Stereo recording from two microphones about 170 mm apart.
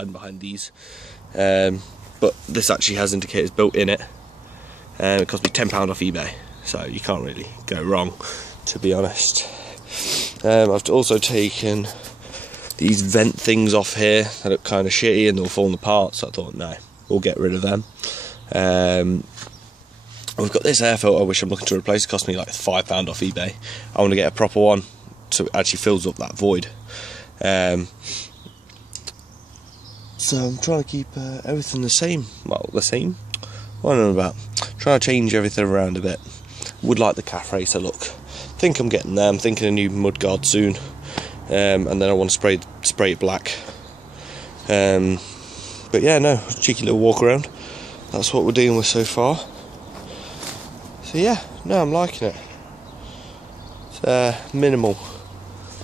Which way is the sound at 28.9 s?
55° left (ahead or behind).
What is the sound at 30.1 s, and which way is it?
Speech, 20° left (ahead or behind).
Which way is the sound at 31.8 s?
Centre (ahead or behind).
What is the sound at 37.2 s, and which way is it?
Speech, 10° left (ahead or behind).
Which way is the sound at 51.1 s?
5° left (ahead or behind).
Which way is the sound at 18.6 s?
10° right (ahead or behind).